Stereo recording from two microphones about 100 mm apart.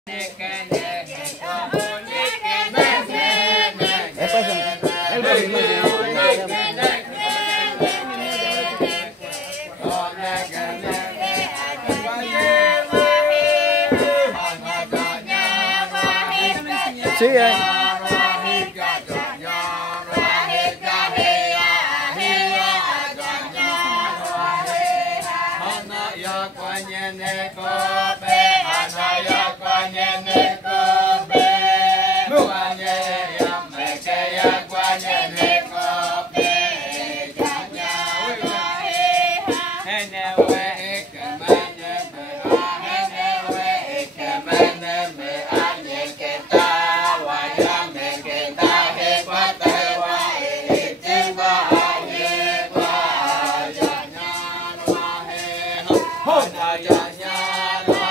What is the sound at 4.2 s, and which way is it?
Music, 20° right (ahead or behind).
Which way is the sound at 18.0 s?
15° left (ahead or behind).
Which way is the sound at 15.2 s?
5° right (ahead or behind).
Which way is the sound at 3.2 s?
15° right (ahead or behind).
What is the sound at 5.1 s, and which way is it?
Music, 30° right (ahead or behind).